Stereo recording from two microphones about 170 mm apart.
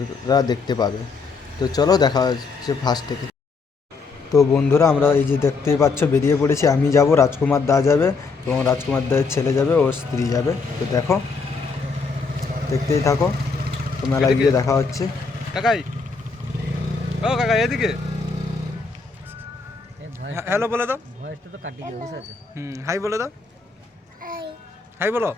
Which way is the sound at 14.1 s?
20° left (ahead or behind).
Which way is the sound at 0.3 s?
25° left (ahead or behind).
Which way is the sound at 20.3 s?
15° right (ahead or behind).